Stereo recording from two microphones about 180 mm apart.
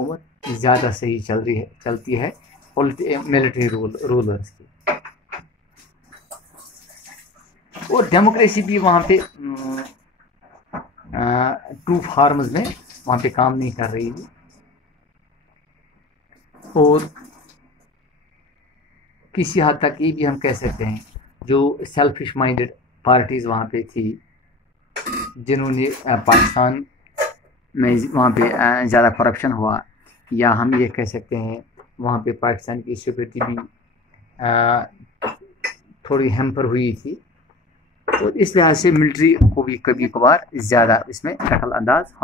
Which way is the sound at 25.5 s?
35° left (ahead or behind).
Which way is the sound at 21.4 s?
25° left (ahead or behind).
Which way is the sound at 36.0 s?
25° left (ahead or behind).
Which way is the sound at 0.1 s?
25° left (ahead or behind).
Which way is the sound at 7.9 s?
30° left (ahead or behind).